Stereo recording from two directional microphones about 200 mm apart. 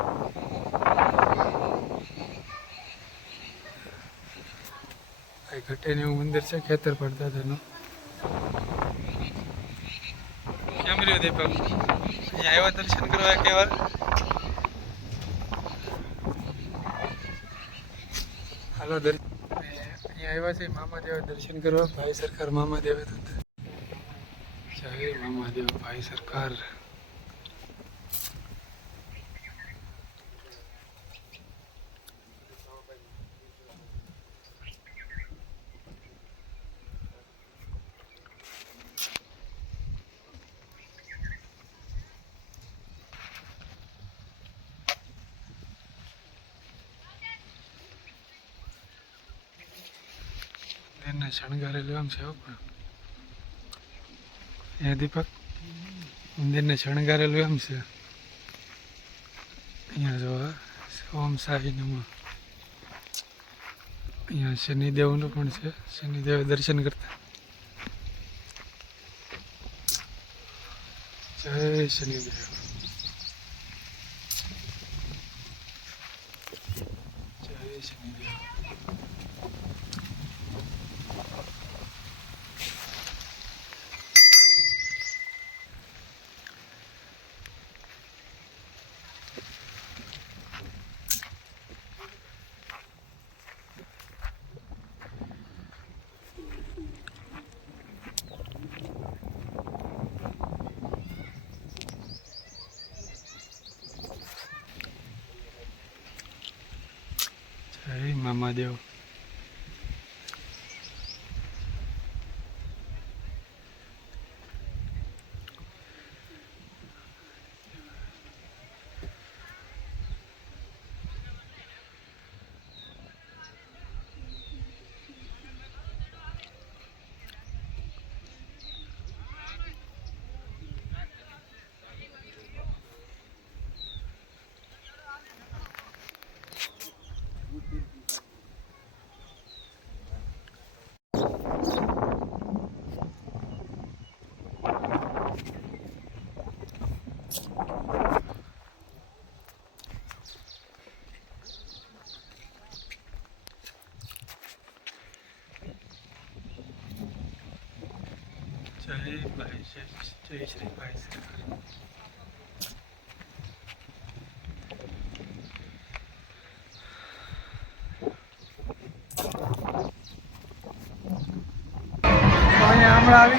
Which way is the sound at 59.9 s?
Centre (ahead or behind).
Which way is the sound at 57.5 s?
20° right (ahead or behind).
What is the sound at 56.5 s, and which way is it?
Speech, 5° right (ahead or behind).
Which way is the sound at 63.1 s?
15° right (ahead or behind).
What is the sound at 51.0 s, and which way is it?
Speech, centre (ahead or behind).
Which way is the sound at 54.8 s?
10° right (ahead or behind).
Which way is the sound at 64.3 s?
5° right (ahead or behind).